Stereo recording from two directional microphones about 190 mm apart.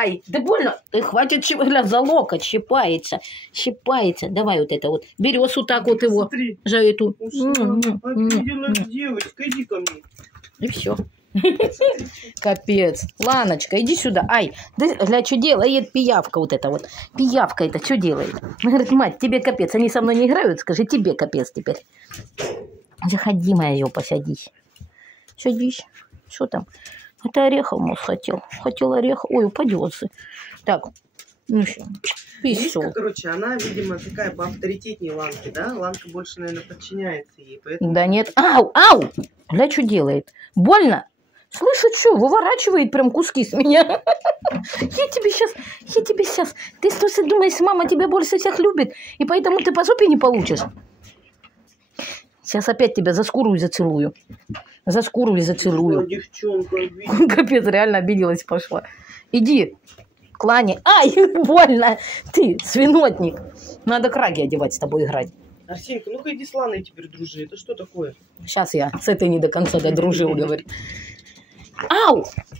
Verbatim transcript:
Ай, да больно. Да хватит, гля, за локоть щипается. Щипается. Давай вот это вот. Берешь вот так вот его. Смотри. За эту. Обидела девочка, иди ко мне. И все. Капец. Ланочка, иди сюда. Ай, да, гля, что делает пиявка вот эта вот. Пиявка это что делает? Она говорит, мать, тебе капец. Они со мной не играют? Скажи, тебе капец теперь. Заходи, моя ёпа, садись. Садись. Что там? Это орехов, муж, хотел. Хотел орех. Ой, упадется. Так, ну все. Лиска, короче, она, видимо, такая поавторитетнее Ланки, да? Ланка больше, наверное, подчиняется ей. Поэтому... Да нет. Ау, ау! Гля, что делает? Больно? Слышит, что? Выворачивает прям куски с меня. Я тебе сейчас, я тебе сейчас. Ты просто думаешь, мама тебя больше всех любит, и поэтому ты по жопе не получишь. Сейчас опять тебя за шкуру и зацелую. За шкуру и зацелую. Девчонка, капец, реально обиделась пошла. Иди, клани. Ай, больно. Ты, свинотник. Надо краги одевать, с тобой играть. Арсенька, ну-ка иди с Ланой теперь дружи. Это что такое? Сейчас я с этой не до конца додружил, говорит. Ау!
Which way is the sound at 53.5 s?
15° left (ahead or behind).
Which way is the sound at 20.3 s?
15° right (ahead or behind).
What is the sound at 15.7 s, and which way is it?
Speech, 40° right (ahead or behind).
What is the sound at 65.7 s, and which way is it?
Speech, 30° left (ahead or behind).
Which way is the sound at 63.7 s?
5° left (ahead or behind).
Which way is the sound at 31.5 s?
45° right (ahead or behind).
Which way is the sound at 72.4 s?
10° right (ahead or behind).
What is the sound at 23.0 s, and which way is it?
Speech, 15° left (ahead or behind).